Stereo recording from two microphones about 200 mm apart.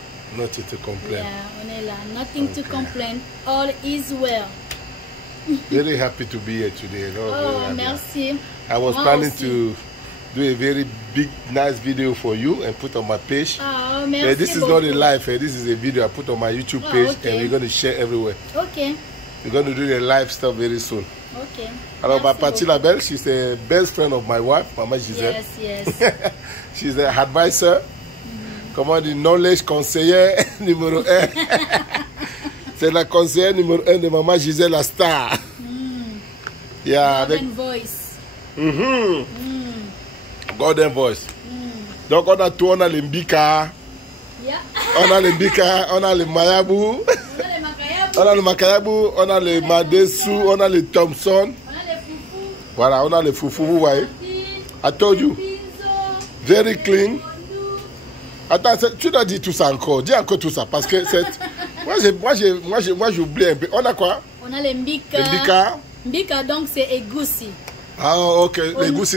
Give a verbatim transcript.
Nothing to complain. Yeah, on est là. Nothing okay. to complain. All is well. Very happy to be here today. No, oh, merci. I was Moi planning aussi. to do a very big, nice video for you and put on my page. Oh, merci but this is beaucoup. not a live. Eh? This is a video I put on my YouTube page oh, okay. and we're going to share everywhere. Okay. We're going to do the live stuff very soon. Okay. Alors, ma Pati Labelle, she's the best friend of my wife, Mama Giselle. Yes, yes. She's the advisor. Mm-hmm. Comment dire, knowledge conseiller numéro un. C'est la conseillère numéro un de Maman Giselle, la star. Mm. Yeah, Golden avec... voice. Mm-hmm. Mm. Golden voice. Mm. Donc, on a tout, on a les Mbika. Yeah. On a les Mbika, on a les Mayabou. On a le Makayabou, on a le Madessou, on a le Thompson. On a les foufous. Voilà, on a les foufous, vous voyez. I told you. Very clean. Attends, tu dois dire tout ça encore. Dis encore tout ça. Parce que c'est... Moi, j'ai, moi, j'ai, moi, j'ai, moi, j'oublie un peu. On a quoi? On a les Mbika. Les Mbika. Mbika, donc c'est Egusi. Ah, ok. Les Egusi.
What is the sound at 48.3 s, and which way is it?
A man's voice, 5° left (ahead or behind).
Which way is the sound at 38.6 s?
5° left (ahead or behind).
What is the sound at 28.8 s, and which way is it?
A man's voice, 10° right (ahead or behind).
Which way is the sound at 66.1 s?
30° left (ahead or behind).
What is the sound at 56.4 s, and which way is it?
A man's voice, 5° left (ahead or behind).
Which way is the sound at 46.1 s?
Centre (ahead or behind).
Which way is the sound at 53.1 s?
10° left (ahead or behind).